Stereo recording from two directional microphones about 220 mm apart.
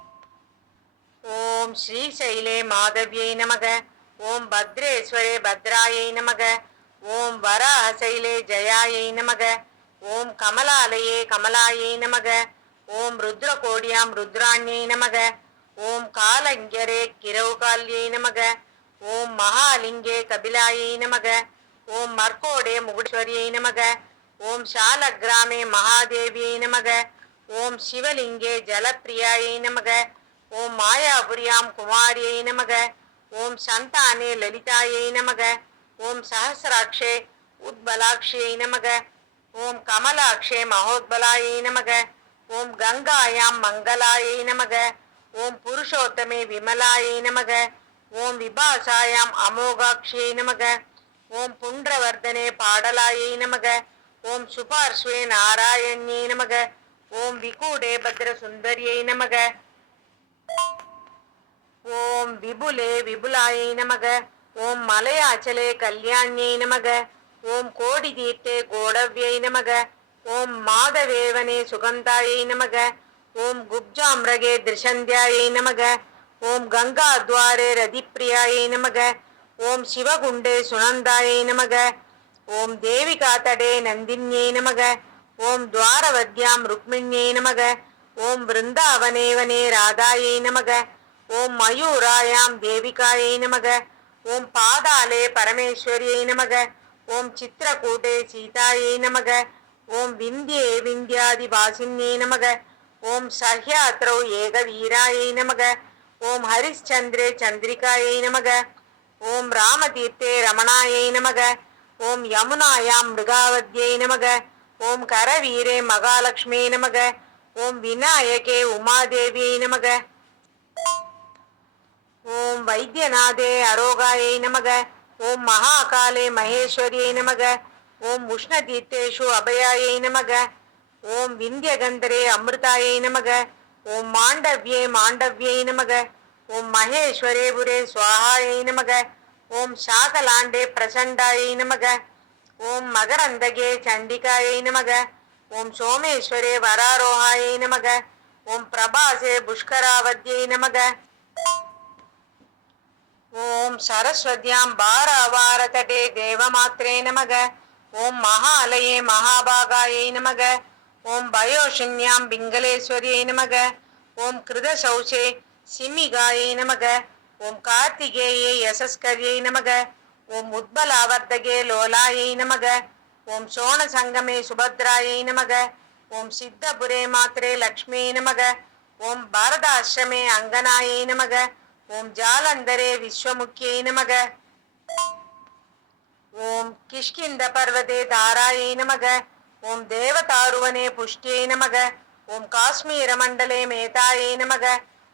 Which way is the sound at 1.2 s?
50° right (ahead or behind).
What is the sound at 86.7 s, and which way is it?
Speech, 55° right (ahead or behind).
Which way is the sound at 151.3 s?
55° right (ahead or behind).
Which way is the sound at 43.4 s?
50° right (ahead or behind).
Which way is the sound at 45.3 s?
50° right (ahead or behind).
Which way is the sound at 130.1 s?
55° right (ahead or behind).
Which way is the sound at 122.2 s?
55° right (ahead or behind).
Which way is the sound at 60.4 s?
50° right (ahead or behind).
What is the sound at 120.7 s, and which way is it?
Music, 55° right (ahead or behind).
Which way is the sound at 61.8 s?
50° right (ahead or behind).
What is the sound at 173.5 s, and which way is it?
A woman's voice, 55° right (ahead or behind).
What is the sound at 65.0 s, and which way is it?
A man's voice, 50° right (ahead or behind).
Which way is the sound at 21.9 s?
50° right (ahead or behind).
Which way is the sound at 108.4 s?
55° right (ahead or behind).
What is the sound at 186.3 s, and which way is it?
A woman's voice, 55° right (ahead or behind).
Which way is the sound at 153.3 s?
55° right (ahead or behind).